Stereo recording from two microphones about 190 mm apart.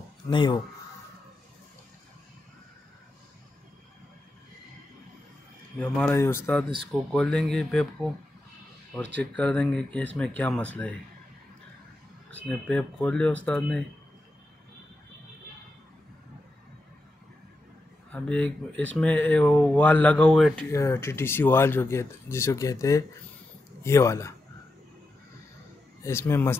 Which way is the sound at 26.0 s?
15° left (ahead or behind).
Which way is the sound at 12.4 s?
5° left (ahead or behind).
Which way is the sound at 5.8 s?
10° left (ahead or behind).